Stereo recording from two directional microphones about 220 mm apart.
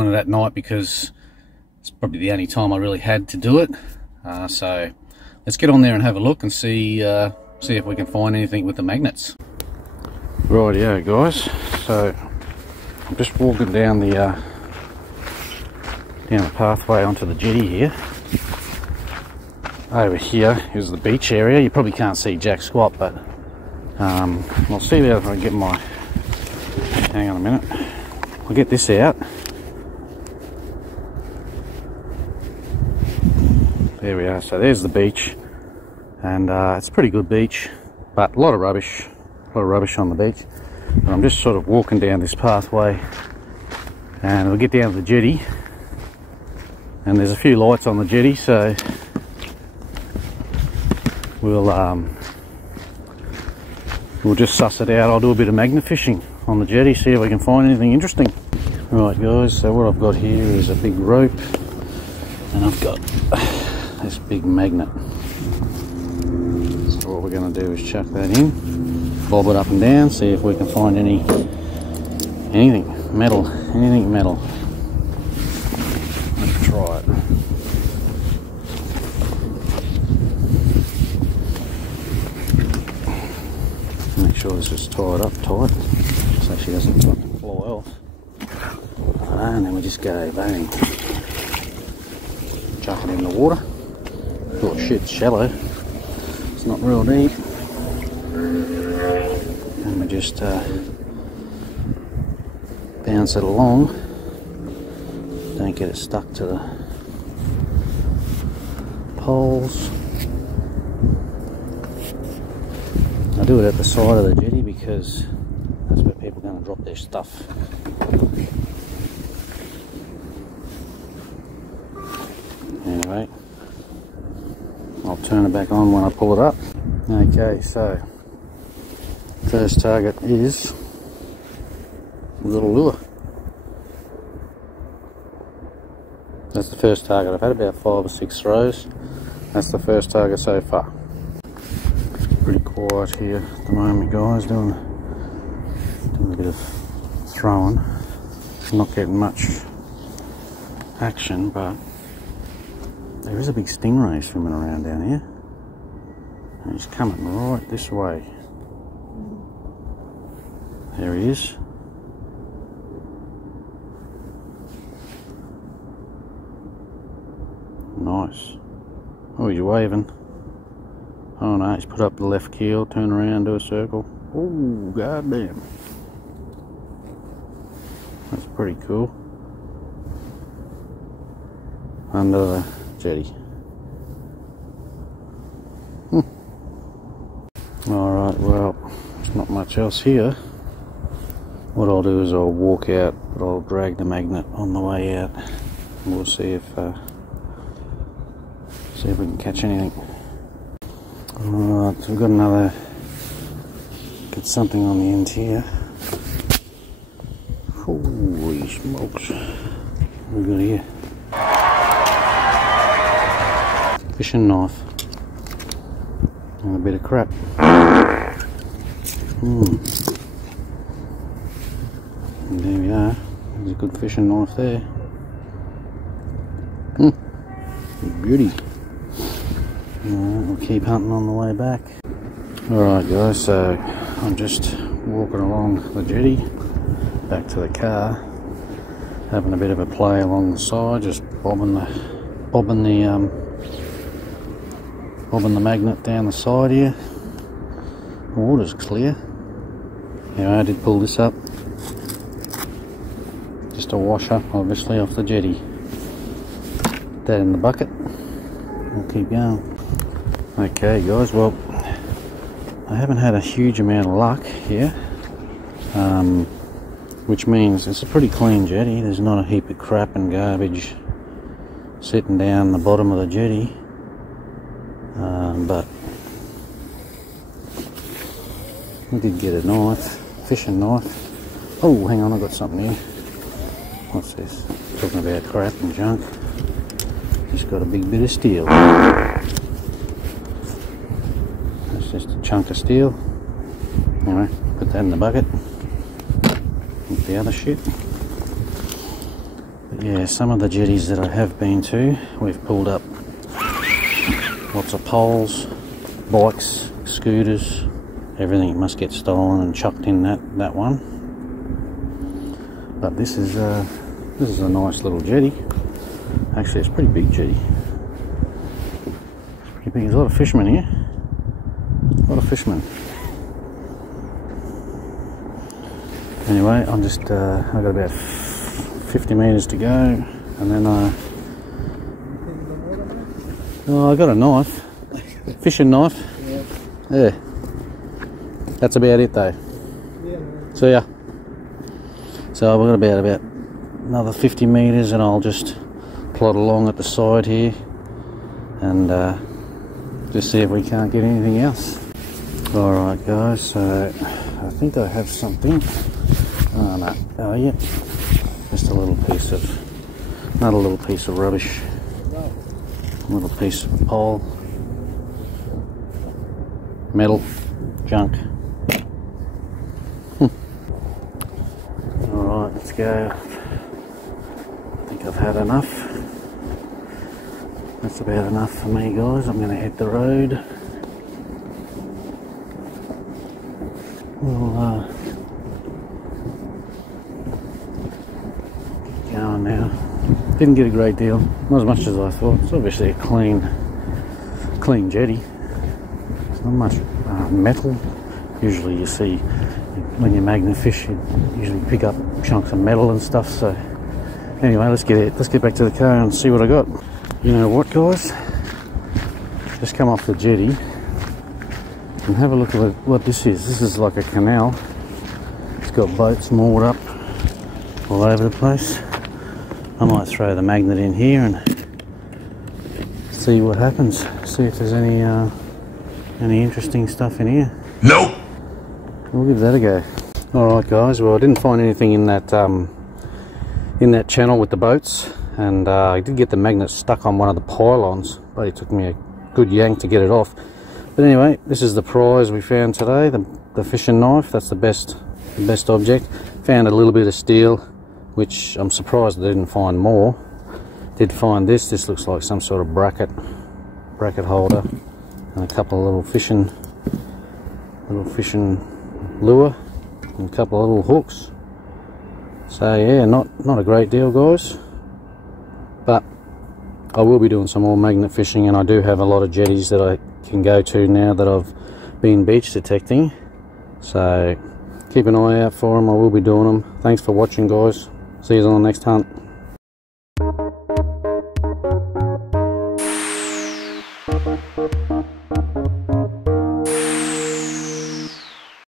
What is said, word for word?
at night because it's probably the only time I really had to do it. Uh, so let's get on there and have a look and see uh, see if we can find anything with the magnets. Rightio guys, so I'm just walking down the uh, down the pathway onto the jetty here. Over here is the beach area. You probably can't see jack squat, but um, I'll see if I can get my, hang on a minute, I'll get this out. There we are, so there's the beach, and uh, it's a pretty good beach, but a lot of rubbish, a lot of rubbish on the beach. And I'm just sort of walking down this pathway, and we'll get down to the jetty, and there's a few lights on the jetty, so we'll um, we'll just suss it out. I'll do a bit of magnet fishing on the jetty, see if we can find anything interesting. Right guys, so what I've got here is a big rope, and I've got this big magnet. So what we're going to do is chuck that in, bob it up and down, see if we can find any anything metal, anything metal. Let's try it. Make sure this is tied up tight so she doesn't fucking fly off. And then we just go bang, chuck it in the water. Oh shit, it's shallow, it's not real deep. And we just uh, bounce it along, don't get it stuck to the poles. I do it at the side of the jetty because that's where people are going to drop their stuff. Anyway, I'll turn it back on when I pull it up. Okay, so first target is a little lure. That's the first target. I've had about five or six throws. That's the first target so far. Pretty quiet here at the moment guys, doing, doing a bit of throwing. Not getting much action, but there is a big stingray swimming around down here. And he's coming right this way. There he is. Nice. Oh, he's waving. Oh no, he's put up the left keel, turn around, do a circle. Oh, goddamn. That's pretty cool. Under the jetty. Hmm. Alright, well, there's not much else here. What I'll do is I'll walk out, but I'll drag the magnet on the way out. And we'll see if, uh, see if we can catch anything. Alright, so we've got another, get something on the end here. Holy smokes. What have we got here? Fishing knife. And a bit of crap. Hmm. And there we are. There's a good fishing knife there. Hmm. Beauty. Alright, we'll keep hunting on the way back. Alright guys, so I'm just walking along the jetty back to the car, having a bit of a play along the side, just bobbing the bobbing the um Bobbing the magnet down the side here. The water's clear. Yeah, I did pull this up. Just a washer, obviously, off the jetty. Put that in the bucket. We'll keep going. Okay guys, well, I haven't had a huge amount of luck here. Um, which means it's a pretty clean jetty. There's not a heap of crap and garbage sitting down the bottom of the jetty. Um, but I did get a knife, fishing knife. Oh, hang on, I got something here. What's this? Talking about crap and junk. Just got a big bit of steel. That's just a chunk of steel. Anyway, put that in the bucket with the other shit. But yeah, some of the jetties that I have been to, we've pulled up lots of poles, bikes, scooters, everything must get stolen and chucked in that that one. But this is uh, this is a nice little jetty. Actually, it's a pretty big jetty. It's pretty big. There's a lot of fishermen here. A lot of fishermen. Anyway, I'm just uh, I've got about fifty meters to go, and then I. Oh, I got a knife, fishing knife. Yeah. Yeah. That's about it though. Yeah. So yeah. So I've got about about another fifty meters, and I'll just plod along at the side here, and uh, just see if we can't get anything else. All right, guys. So I think I have something. Oh no. Oh yeah. Just a little piece of, not a little piece of rubbish. A little piece of pole, metal, junk. Alright, let's go. I think I've had enough. That's about enough for me, guys. I'm going to hit the road. We'll uh, get going now. Didn't get a great deal, not as much as I thought. It's obviously a clean, clean jetty. There's not much uh, metal. Usually you see, when you magnet fish, you usually pick up chunks of metal and stuff. So anyway, let's get it. Let's get back to the car and see what I got. You know what, guys? Just come off the jetty and have a look at what this is. This is like a canal. It's got boats moored up all over the place. I might throw the magnet in here and see what happens. See if there's any uh, any interesting stuff in here. Nope. We'll give that a go. All right, guys. Well, I didn't find anything in that um, in that channel with the boats, and uh, I did get the magnet stuck on one of the pylons, but it took me a good yank to get it off. But anyway, this is the prize we found today. The, the fishing knife. That's the best the best object. Found a little bit of steel, which I'm surprised I didn't find more. Did find this. This looks like some sort of bracket, bracket holder, and a couple of little fishing, little fishing lure, and a couple of little hooks. So yeah, not not a great deal, guys. But I will be doing some more magnet fishing, and I do have a lot of jetties that I can go to now that I've been beach detecting. So keep an eye out for them. I will be doing them. Thanks for watching, guys. See you on the next hunt.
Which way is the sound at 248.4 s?
5° left (ahead or behind).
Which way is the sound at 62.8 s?
Centre (ahead or behind).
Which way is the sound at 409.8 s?
10° left (ahead or behind).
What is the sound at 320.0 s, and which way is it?
Speech, 10° left (ahead or behind).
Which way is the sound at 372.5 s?
10° left (ahead or behind).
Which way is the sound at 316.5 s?
15° left (ahead or behind).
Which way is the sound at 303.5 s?
Centre (ahead or behind).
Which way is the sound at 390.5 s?
10° left (ahead or behind).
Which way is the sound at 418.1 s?
5° left (ahead or behind).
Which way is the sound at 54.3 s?
10° left (ahead or behind).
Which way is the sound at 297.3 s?
5° left (ahead or behind).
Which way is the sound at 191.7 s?
5° left (ahead or behind).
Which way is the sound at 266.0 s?
10° left (ahead or behind).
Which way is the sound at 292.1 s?
10° left (ahead or behind).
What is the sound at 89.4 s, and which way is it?
Speech, 10° left (ahead or behind).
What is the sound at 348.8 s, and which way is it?
Speech, 5° left (ahead or behind).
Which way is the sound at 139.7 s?
10° left (ahead or behind).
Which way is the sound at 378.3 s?
10° left (ahead or behind).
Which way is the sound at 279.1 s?
20° left (ahead or behind).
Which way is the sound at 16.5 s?
10° left (ahead or behind).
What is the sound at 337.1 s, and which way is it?
Speech, centre (ahead or behind).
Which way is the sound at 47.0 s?
10° left (ahead or behind).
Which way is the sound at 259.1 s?
15° left (ahead or behind).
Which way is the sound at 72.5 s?
5° left (ahead or behind).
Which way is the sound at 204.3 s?
15° left (ahead or behind).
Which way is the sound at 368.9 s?
30° right (ahead or behind).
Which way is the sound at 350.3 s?
5° left (ahead or behind).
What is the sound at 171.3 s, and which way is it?
Speech, 10° left (ahead or behind).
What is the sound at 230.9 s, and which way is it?
Speech, 10° right (ahead or behind).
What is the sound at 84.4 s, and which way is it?
Speech, 5° left (ahead or behind).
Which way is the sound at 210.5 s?
5° left (ahead or behind).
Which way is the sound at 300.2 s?
5° left (ahead or behind).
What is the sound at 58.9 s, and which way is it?
Speech, 5° right (ahead or behind).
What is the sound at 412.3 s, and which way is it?
Speech, 20° left (ahead or behind).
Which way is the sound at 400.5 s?
10° left (ahead or behind).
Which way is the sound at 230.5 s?
5° left (ahead or behind).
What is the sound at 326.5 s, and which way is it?
Speech, 10° left (ahead or behind).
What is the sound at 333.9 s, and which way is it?
Speech, 10° right (ahead or behind).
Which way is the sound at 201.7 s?
10° left (ahead or behind).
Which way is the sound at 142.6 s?
15° left (ahead or behind).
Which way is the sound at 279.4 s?
15° left (ahead or behind).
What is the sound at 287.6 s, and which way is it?
Speech, 10° left (ahead or behind).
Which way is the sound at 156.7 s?
10° left (ahead or behind).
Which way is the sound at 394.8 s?
10° left (ahead or behind).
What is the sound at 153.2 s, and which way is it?
Speech, 10° left (ahead or behind).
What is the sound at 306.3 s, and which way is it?
Speech, 10° left (ahead or behind).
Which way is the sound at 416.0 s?
20° left (ahead or behind).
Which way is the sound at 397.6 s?
15° left (ahead or behind).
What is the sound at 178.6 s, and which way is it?
Speech, 10° left (ahead or behind).